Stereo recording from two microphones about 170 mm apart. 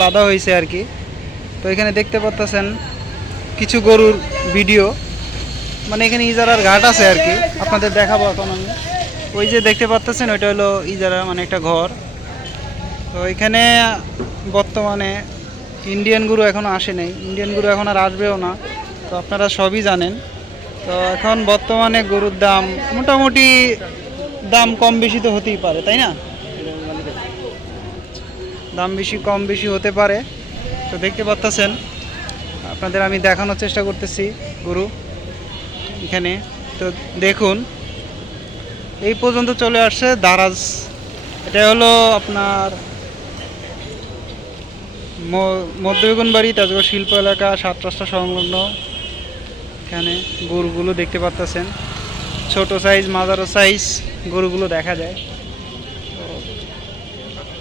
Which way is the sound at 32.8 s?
10° left (ahead or behind).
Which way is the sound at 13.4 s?
10° left (ahead or behind).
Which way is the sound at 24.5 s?
20° right (ahead or behind).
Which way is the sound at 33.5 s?
25° left (ahead or behind).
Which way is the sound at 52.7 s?
10° left (ahead or behind).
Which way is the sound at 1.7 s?
Centre (ahead or behind).